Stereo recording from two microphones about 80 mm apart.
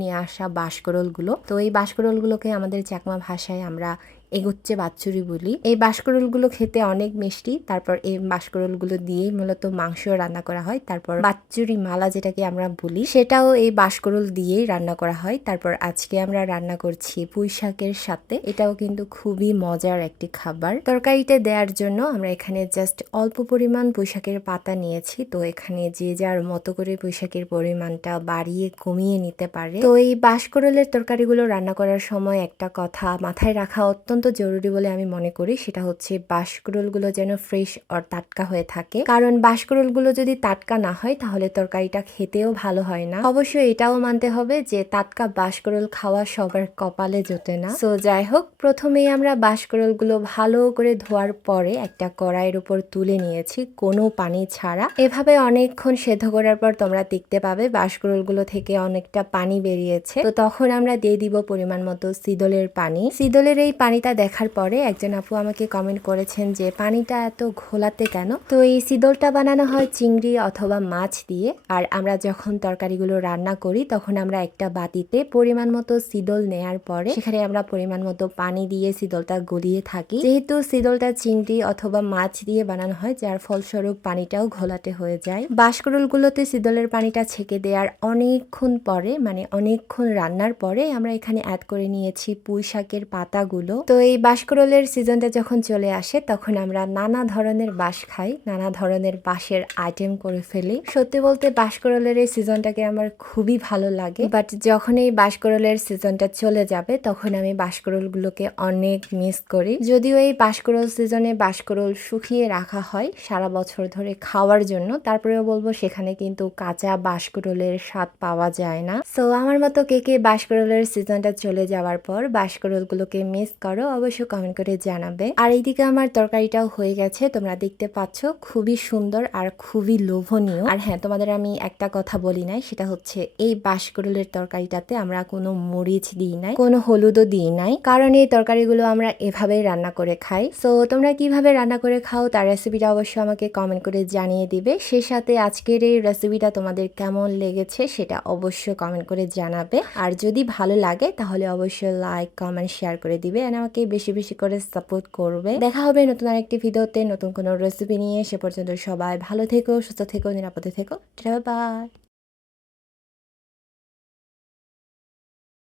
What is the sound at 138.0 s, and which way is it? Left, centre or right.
A woman's voice, left.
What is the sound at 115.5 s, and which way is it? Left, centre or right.
Speech, left.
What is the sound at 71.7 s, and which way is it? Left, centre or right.
Speech, left.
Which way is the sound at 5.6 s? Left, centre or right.
Left.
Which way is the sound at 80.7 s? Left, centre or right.
Left.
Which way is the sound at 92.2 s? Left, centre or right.
Left.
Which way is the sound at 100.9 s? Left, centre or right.
Left.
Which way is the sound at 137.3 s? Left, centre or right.
Left.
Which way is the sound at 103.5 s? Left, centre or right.
Left.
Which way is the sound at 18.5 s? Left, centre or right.
Left.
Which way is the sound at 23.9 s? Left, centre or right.
Left.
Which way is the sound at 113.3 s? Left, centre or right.
Left.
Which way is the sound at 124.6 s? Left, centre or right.
Left.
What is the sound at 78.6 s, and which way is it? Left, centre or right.
A woman's voice, left.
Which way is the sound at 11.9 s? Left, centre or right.
Left.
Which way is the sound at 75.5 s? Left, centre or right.
Left.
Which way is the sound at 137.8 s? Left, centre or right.
Left.